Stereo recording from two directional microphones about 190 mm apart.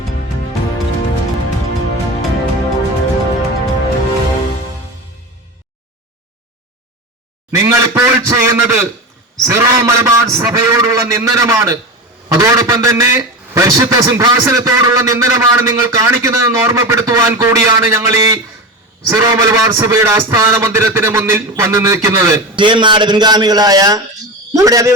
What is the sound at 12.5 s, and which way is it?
A man's voice, 15° right (ahead or behind).